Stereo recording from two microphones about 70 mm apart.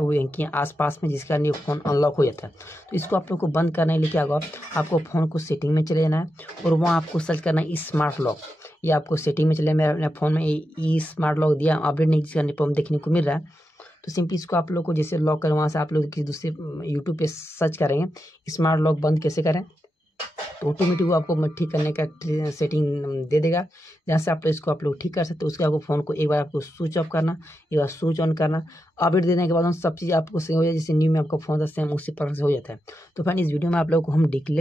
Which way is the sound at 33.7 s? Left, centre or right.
Centre.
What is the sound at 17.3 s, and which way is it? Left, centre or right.
Speech, left.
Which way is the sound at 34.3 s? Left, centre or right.
Centre.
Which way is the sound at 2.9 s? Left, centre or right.
Left.